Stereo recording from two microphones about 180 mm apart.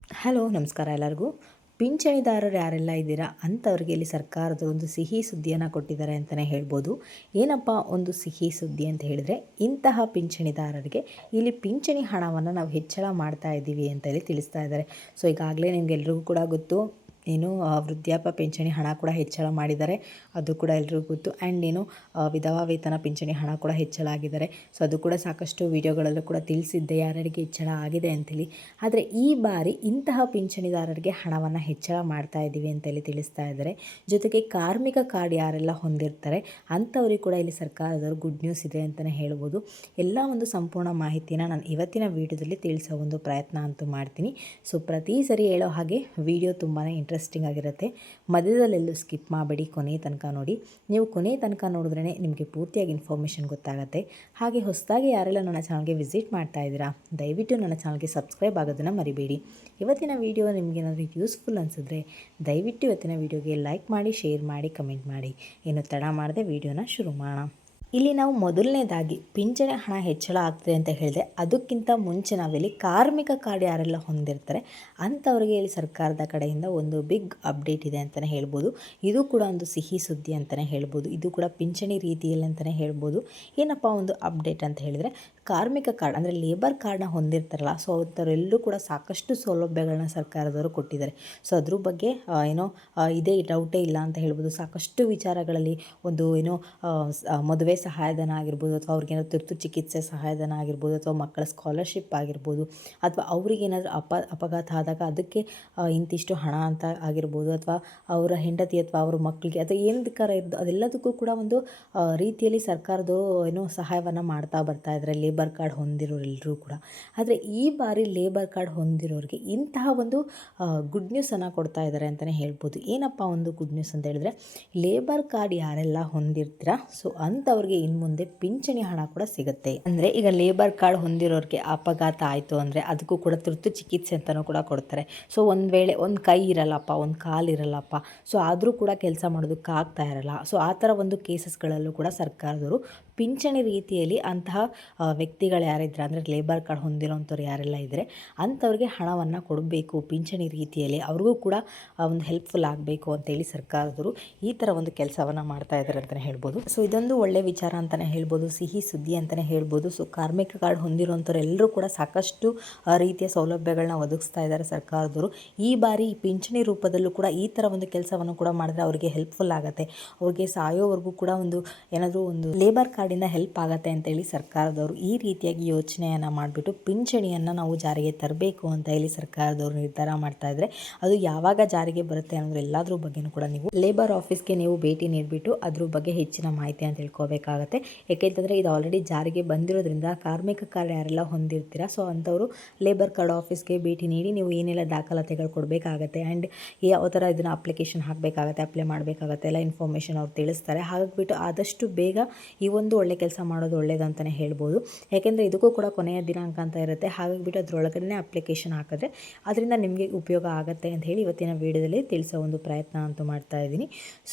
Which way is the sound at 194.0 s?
40° left (ahead or behind).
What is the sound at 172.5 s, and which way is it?
A woman's voice, 15° left (ahead or behind).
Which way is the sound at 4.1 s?
Centre (ahead or behind).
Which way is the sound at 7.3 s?
15° right (ahead or behind).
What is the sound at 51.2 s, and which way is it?
A woman's voice, 25° right (ahead or behind).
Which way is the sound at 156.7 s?
15° left (ahead or behind).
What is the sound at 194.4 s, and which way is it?
Speech, centre (ahead or behind).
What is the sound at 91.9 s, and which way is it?
Speech, 35° right (ahead or behind).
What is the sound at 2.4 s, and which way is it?
Speech, 5° right (ahead or behind).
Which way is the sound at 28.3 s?
10° right (ahead or behind).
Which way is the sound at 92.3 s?
5° left (ahead or behind).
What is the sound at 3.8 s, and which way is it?
Speech, 20° right (ahead or behind).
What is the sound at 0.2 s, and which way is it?
Speech, 5° left (ahead or behind).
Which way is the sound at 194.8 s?
10° left (ahead or behind).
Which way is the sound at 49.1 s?
10° right (ahead or behind).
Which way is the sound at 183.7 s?
15° left (ahead or behind).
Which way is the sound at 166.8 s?
5° left (ahead or behind).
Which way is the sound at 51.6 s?
10° right (ahead or behind).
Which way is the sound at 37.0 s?
20° right (ahead or behind).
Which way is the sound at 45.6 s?
10° right (ahead or behind).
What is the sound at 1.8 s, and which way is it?
Speech, 15° right (ahead or behind).